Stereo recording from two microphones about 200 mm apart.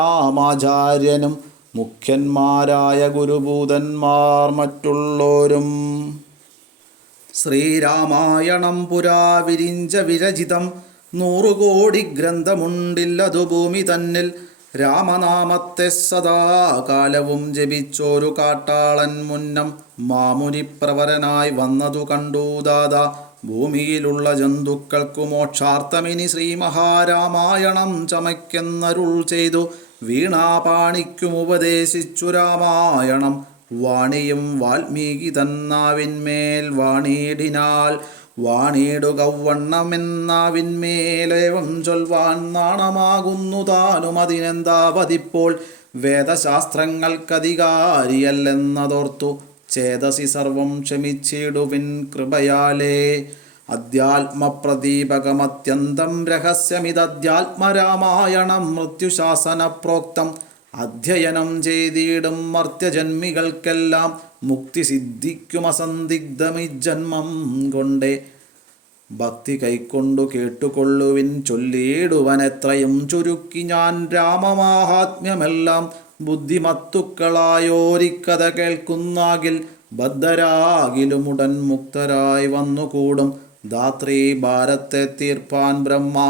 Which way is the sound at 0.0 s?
25° right (ahead or behind).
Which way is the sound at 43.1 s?
45° right (ahead or behind).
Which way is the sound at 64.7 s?
40° right (ahead or behind).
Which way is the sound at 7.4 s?
50° right (ahead or behind).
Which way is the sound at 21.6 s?
55° right (ahead or behind).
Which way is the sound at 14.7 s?
55° right (ahead or behind).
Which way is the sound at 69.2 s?
40° right (ahead or behind).